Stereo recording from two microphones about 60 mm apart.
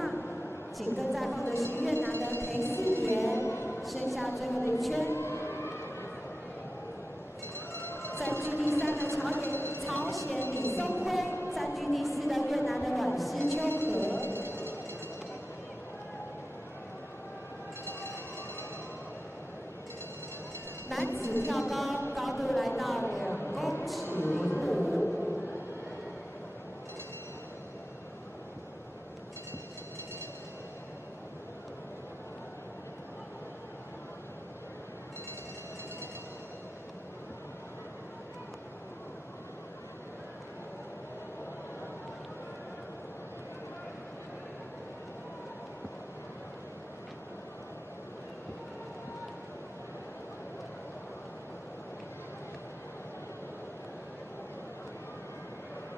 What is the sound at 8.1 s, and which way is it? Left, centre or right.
Speech, left.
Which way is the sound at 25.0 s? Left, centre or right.
Left.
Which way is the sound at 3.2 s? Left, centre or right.
Left.